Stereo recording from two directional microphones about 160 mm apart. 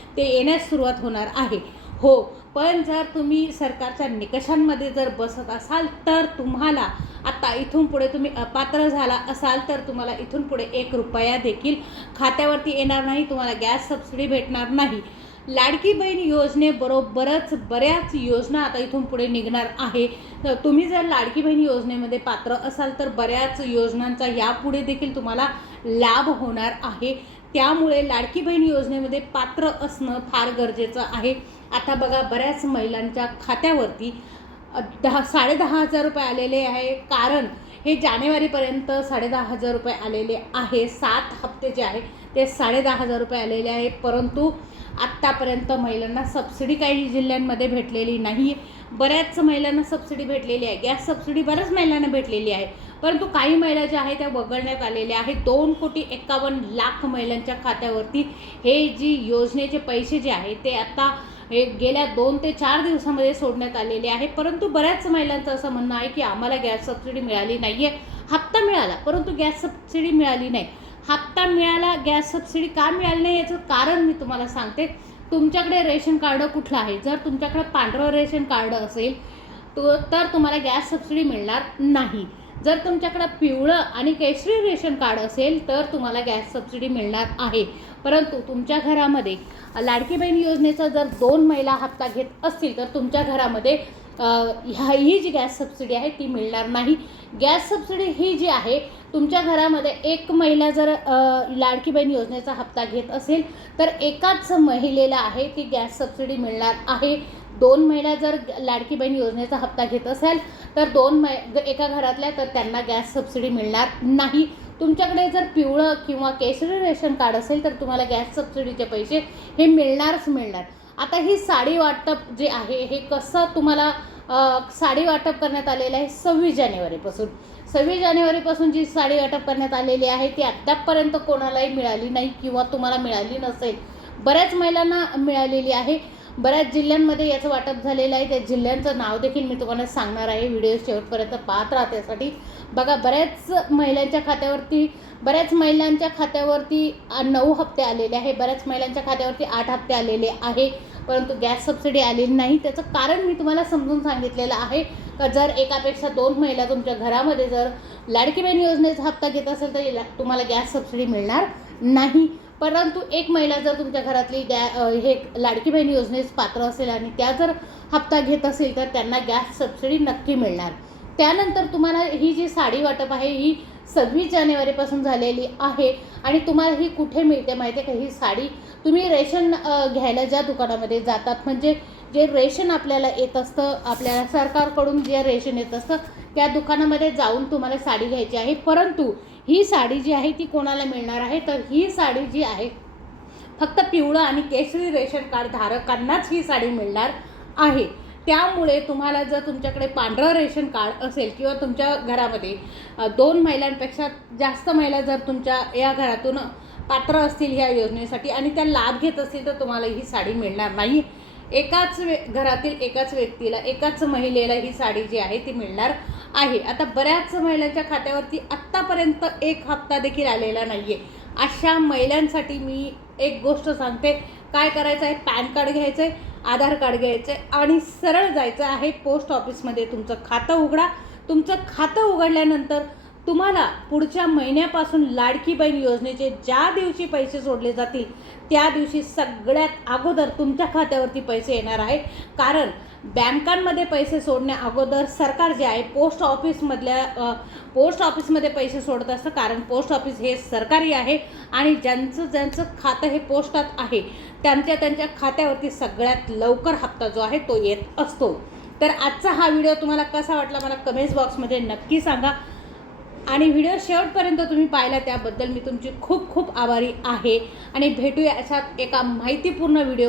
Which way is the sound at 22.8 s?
40° left (ahead or behind).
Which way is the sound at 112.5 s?
30° left (ahead or behind).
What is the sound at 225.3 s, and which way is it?
A woman's voice, 35° left (ahead or behind).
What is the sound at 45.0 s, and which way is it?
A woman's voice, 40° left (ahead or behind).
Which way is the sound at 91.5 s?
25° left (ahead or behind).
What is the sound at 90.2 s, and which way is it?
A woman's voice, 50° left (ahead or behind).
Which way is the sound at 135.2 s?
25° left (ahead or behind).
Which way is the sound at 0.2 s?
35° left (ahead or behind).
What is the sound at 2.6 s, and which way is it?
A woman's voice, 40° left (ahead or behind).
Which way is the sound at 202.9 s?
35° left (ahead or behind).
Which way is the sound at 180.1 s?
25° left (ahead or behind).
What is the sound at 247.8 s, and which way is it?
A woman's voice, 35° left (ahead or behind).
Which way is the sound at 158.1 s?
30° left (ahead or behind).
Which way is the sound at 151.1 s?
35° left (ahead or behind).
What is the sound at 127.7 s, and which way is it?
A woman's voice, 30° left (ahead or behind).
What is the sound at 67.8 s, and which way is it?
A woman's voice, 35° left (ahead or behind).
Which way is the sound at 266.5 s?
30° left (ahead or behind).